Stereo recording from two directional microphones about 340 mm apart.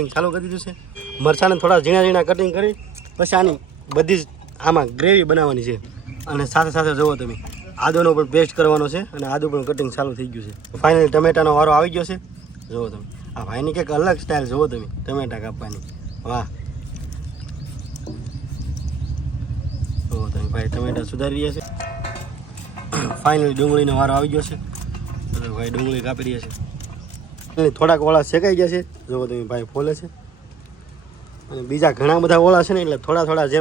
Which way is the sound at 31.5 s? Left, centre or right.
Centre.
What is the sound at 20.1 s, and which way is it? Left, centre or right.
Speech, centre.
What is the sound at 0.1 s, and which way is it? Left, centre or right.
A man's voice, centre.